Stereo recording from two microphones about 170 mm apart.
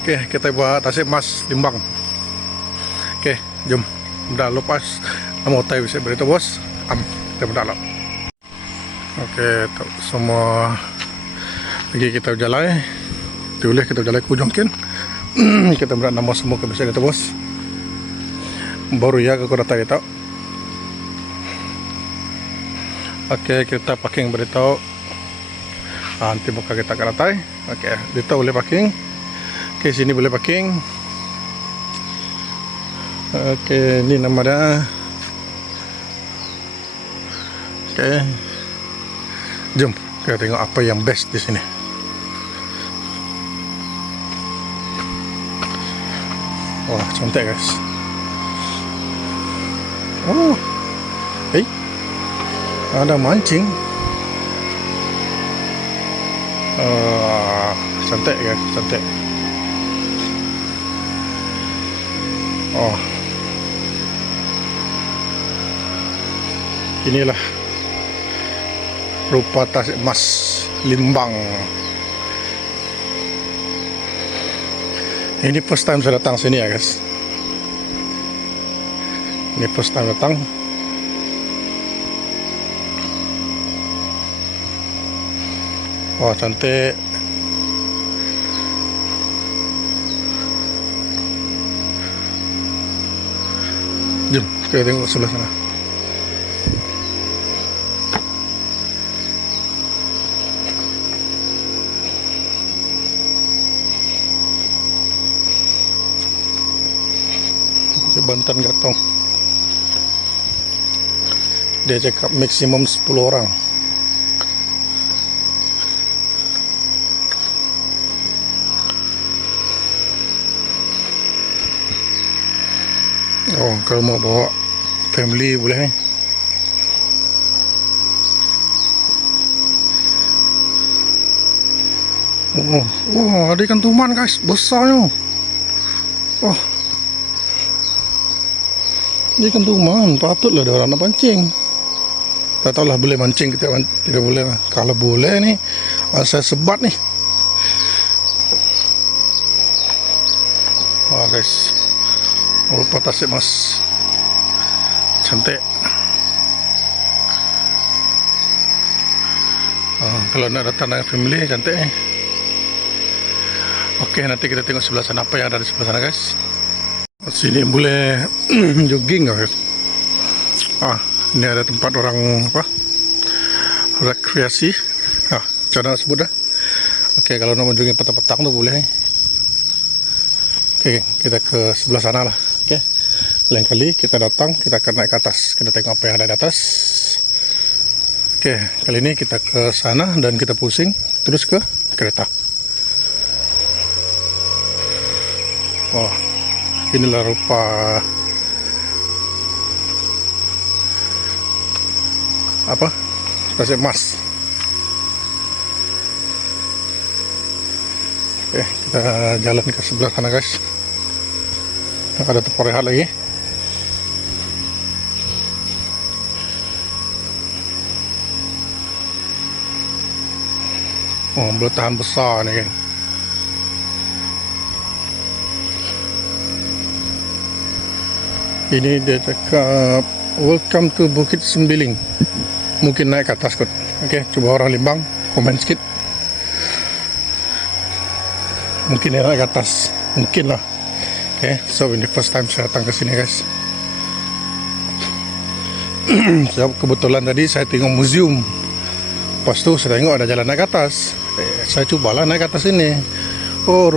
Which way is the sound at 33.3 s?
30° right (ahead or behind).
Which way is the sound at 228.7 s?
25° right (ahead or behind).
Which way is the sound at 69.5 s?
15° right (ahead or behind).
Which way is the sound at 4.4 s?
Centre (ahead or behind).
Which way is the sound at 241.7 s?
20° right (ahead or behind).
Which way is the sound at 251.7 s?
Centre (ahead or behind).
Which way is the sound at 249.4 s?
25° right (ahead or behind).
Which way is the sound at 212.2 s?
15° right (ahead or behind).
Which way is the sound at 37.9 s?
30° right (ahead or behind).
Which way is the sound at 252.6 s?
15° right (ahead or behind).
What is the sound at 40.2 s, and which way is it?
Speech, 5° right (ahead or behind).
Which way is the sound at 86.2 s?
10° right (ahead or behind).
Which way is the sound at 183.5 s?
30° right (ahead or behind).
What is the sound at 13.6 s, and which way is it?
Speech, 15° right (ahead or behind).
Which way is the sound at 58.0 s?
20° right (ahead or behind).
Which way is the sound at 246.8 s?
Centre (ahead or behind).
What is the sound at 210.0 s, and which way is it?
Speech, 20° right (ahead or behind).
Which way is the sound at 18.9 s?
Centre (ahead or behind).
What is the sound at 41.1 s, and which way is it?
Speech, 25° right (ahead or behind).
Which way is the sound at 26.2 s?
5° right (ahead or behind).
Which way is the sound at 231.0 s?
20° right (ahead or behind).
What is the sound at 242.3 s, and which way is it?
Speech, 10° right (ahead or behind).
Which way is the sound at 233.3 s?
10° right (ahead or behind).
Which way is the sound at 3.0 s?
Centre (ahead or behind).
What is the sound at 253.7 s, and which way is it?
Cricket, 20° right (ahead or behind).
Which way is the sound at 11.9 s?
Centre (ahead or behind).